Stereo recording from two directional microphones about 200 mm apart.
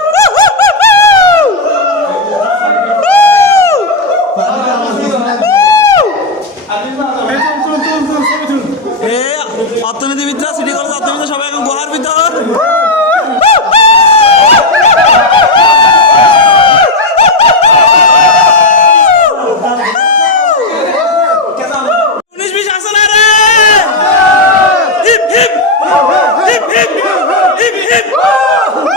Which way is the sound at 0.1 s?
15° left (ahead or behind).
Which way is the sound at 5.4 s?
15° left (ahead or behind).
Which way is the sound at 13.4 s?
30° left (ahead or behind).